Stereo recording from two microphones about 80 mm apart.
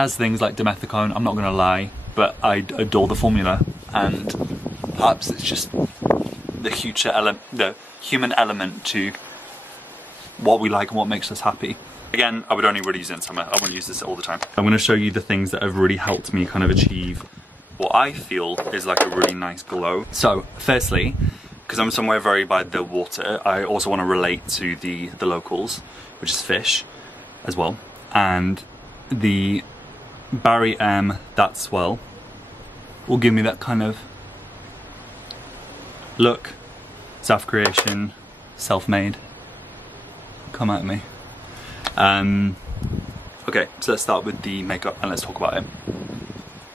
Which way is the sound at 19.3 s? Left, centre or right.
Centre.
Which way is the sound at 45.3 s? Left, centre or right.
Centre.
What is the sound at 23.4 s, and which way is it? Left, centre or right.
Speech, centre.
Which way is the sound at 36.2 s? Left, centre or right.
Centre.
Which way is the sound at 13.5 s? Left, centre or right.
Right.